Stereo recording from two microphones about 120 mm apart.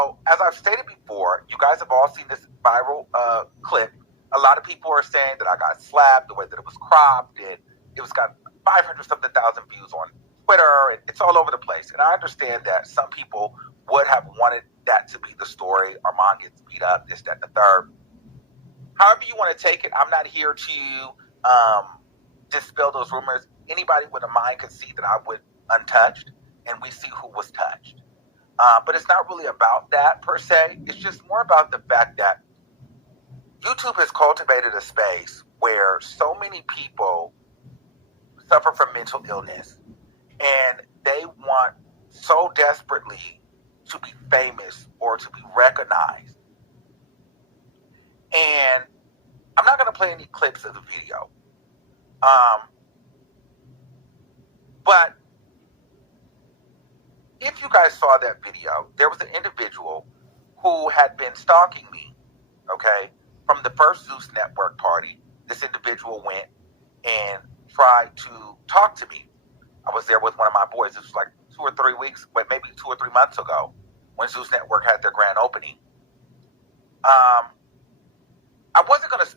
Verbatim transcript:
So, as I've stated before, you guys have all seen this viral uh, clip. A lot of people are saying that I got slapped, the way that it was cropped, and it was got five hundred something thousand views on Twitter, and it's all over the place. And I understand that some people would have wanted that to be the story. Armand gets beat up, this, that, and the third. However you want to take it, I'm not here to um, dispel those rumors. Anybody with a mind could see that I was untouched, and we see who was touched. Uh, but it's not really about that per se. It's just more about the fact that YouTube has cultivated a space where so many people suffer from mental illness, and they want so desperately to be famous or to be recognized. And I'm not going to play any clips of the video. Um, but if you guys saw that video, there was an individual who had been stalking me, okay, from the first Zeus Network party. This individual went and tried to talk to me. I was there with one of my boys. This was like two or three weeks, but maybe two or three months ago when Zeus Network had their grand opening. Um, I wasn't going to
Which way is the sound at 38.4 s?
45° right (ahead or behind).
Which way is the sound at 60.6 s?
45° right (ahead or behind).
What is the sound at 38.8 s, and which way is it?
A man's voice, 40° right (ahead or behind).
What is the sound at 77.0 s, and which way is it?
A man's voice, 45° right (ahead or behind).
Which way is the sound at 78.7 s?
45° right (ahead or behind).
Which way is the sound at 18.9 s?
45° right (ahead or behind).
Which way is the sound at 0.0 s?
40° right (ahead or behind).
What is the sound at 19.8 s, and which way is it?
A man's voice, 40° right (ahead or behind).